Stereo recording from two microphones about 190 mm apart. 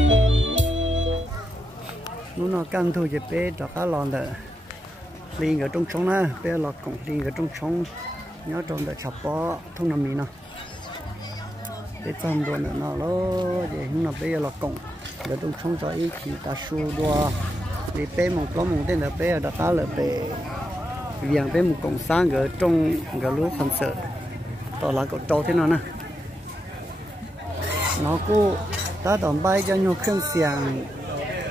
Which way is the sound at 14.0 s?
5° right (ahead or behind).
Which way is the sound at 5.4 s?
Centre (ahead or behind).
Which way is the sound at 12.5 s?
10° right (ahead or behind).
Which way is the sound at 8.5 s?
15° right (ahead or behind).